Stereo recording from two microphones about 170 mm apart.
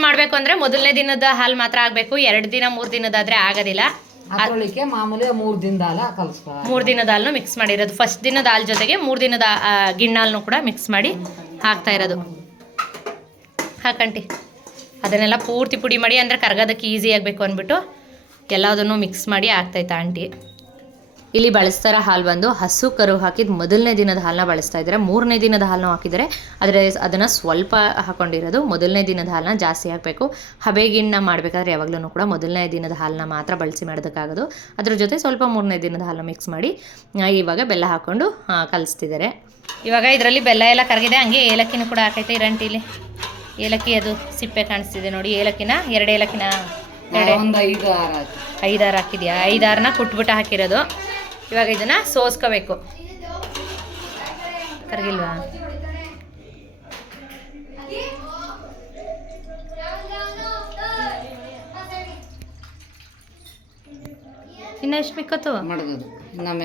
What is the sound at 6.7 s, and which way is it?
A woman's voice, 10° left (ahead or behind).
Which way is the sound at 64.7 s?
5° left (ahead or behind).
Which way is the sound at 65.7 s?
60° left (ahead or behind).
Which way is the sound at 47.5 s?
55° left (ahead or behind).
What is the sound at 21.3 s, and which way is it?
A woman's voice, 30° right (ahead or behind).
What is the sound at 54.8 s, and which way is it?
A woman's voice, 10° left (ahead or behind).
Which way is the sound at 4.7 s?
45° left (ahead or behind).